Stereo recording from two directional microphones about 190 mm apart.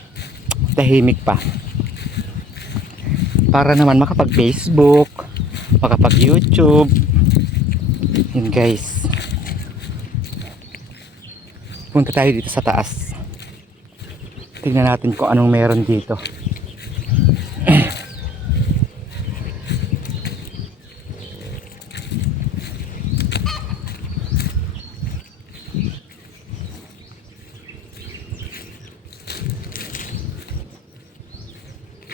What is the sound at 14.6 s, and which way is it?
Speech, 10° right (ahead or behind).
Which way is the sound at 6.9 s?
55° left (ahead or behind).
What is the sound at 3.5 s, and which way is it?
Speech, centre (ahead or behind).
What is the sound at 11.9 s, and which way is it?
Speech, 10° right (ahead or behind).